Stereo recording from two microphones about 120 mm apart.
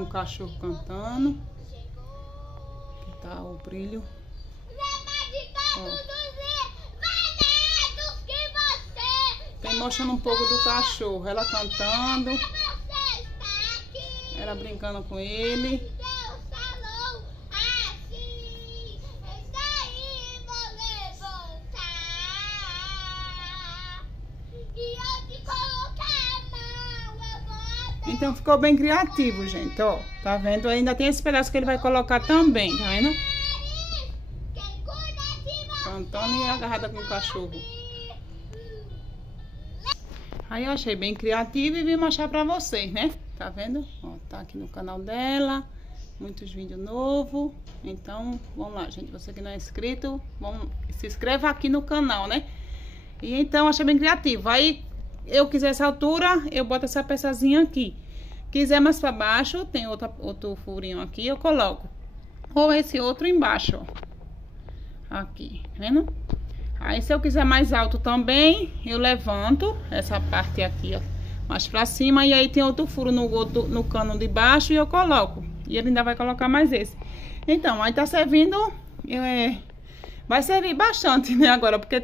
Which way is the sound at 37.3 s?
5° left (ahead or behind).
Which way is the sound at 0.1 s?
5° right (ahead or behind).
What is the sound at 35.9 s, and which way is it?
A child's voice, 5° left (ahead or behind).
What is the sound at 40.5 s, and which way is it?
A woman's voice, 5° right (ahead or behind).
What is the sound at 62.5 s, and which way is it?
Speech, 20° right (ahead or behind).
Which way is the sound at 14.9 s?
Centre (ahead or behind).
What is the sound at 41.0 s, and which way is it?
A woman's voice, 5° right (ahead or behind).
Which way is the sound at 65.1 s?
10° right (ahead or behind).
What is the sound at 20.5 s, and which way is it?
Child singing, 10° left (ahead or behind).